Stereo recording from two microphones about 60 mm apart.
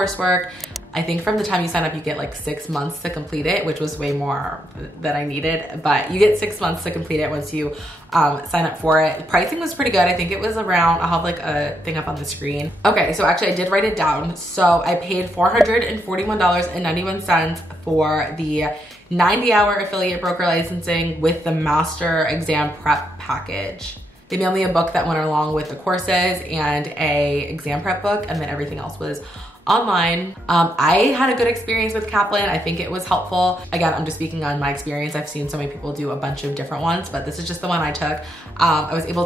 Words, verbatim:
coursework. I think from the time you sign up, you get like six months to complete it, which was way more than I needed, but you get six months to complete it once you um, sign up for it. The pricing was pretty good. I think it was around, I'll have like a thing up on the screen. Okay, so actually I did write it down. So I paid four hundred forty-one dollars and ninety-one cents for the ninety hour affiliate broker licensing with the master exam prep package. They mailed me a book that went along with the courses and a exam prep book, and then everything else was online. Um, I had a good experience with Kaplan. I think it was helpful. Again, I'm just speaking on my experience. I've seen so many people do a bunch of different ones, but this is just the one I took. Um, I was able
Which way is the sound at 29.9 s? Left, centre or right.
Centre.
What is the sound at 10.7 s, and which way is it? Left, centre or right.
Speech, centre.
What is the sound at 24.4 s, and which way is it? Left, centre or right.
Speech, centre.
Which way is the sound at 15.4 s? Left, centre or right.
Centre.